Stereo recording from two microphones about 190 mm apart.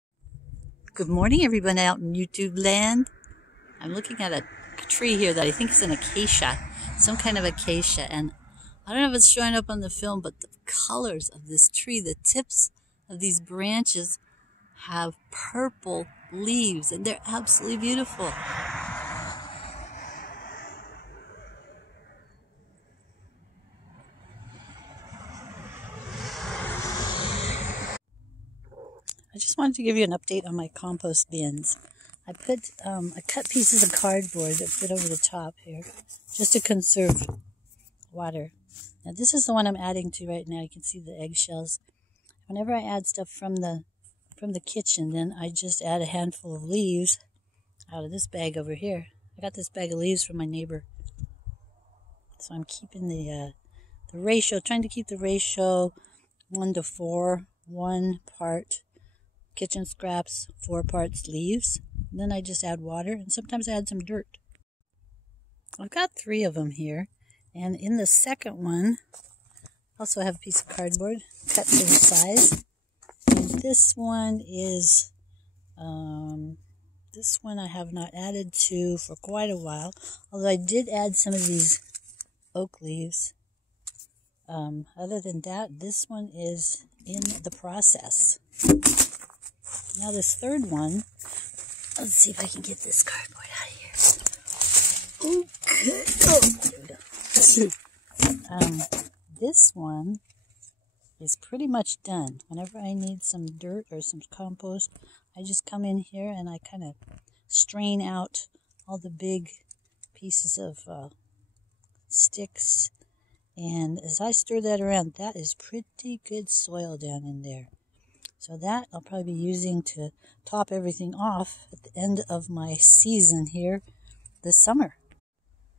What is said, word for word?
Good morning, everyone out in YouTube land. I'm looking at a tree here that I think is an acacia, some kind of acacia, and I don't know if it's showing up on the film, but the colors of this tree, the tips of these branches have purple leaves, and they're absolutely beautiful. I just wanted to give you an update on my compost bins. I put, um, I cut pieces of cardboard that fit over the top here, just to conserve water. Now this is the one I'm adding to right now. You can see the eggshells. Whenever I add stuff from the, from the kitchen, then I just add a handful of leaves out of this bag over here. I got this bag of leaves from my neighbor. So I'm keeping the, uh, the ratio, trying to keep the ratio one to four, one part kitchen scraps, four parts leaves. And then I just add water, and sometimes I add some dirt. I've got three of them here, and in the second one, I also have a piece of cardboard cut to the size. And this one is, um, this one I have not added to for quite a while, although I did add some of these oak leaves. Um, other than that, this one is in the process. Now this third one, let's see if I can get this cardboard out of here. Okay. Oh, there we go. um, this one is pretty much done. Whenever I need some dirt or some compost, I just come in here and I kind of strain out all the big pieces of uh, sticks. And as I stir that around, that is pretty good soil down in there. So that I'll probably be using to top everything off at the end of my season here this summer.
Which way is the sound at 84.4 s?
10° left (ahead or behind).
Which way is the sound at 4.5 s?
65° left (ahead or behind).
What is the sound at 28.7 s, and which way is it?
Whispering, 20° right (ahead or behind).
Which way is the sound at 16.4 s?
45° left (ahead or behind).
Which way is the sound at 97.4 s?
15° left (ahead or behind).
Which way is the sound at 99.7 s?
10° left (ahead or behind).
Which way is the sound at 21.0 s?
60° left (ahead or behind).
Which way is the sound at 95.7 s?
10° left (ahead or behind).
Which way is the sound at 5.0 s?
45° left (ahead or behind).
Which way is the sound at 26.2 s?
Centre (ahead or behind).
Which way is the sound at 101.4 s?
10° left (ahead or behind).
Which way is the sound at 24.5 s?
25° right (ahead or behind).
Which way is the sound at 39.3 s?
5° left (ahead or behind).